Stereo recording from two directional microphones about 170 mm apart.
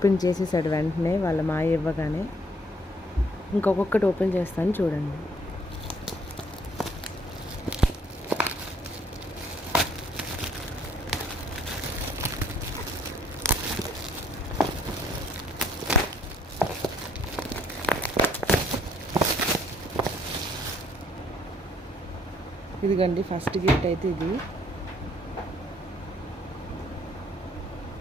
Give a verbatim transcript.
Open చేసేసాడు వెంటనే వాళ్ళ మాయ ఇవ్వగానే. ఇంకొకటి ఓపెన్ చేస్తాను చూడండి. ఇదిగండి ఫస్ట్ గిఫ్ట్ అయితే ఇది.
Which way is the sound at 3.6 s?
10° left (ahead or behind).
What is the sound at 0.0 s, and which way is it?
Speech, 20° left (ahead or behind).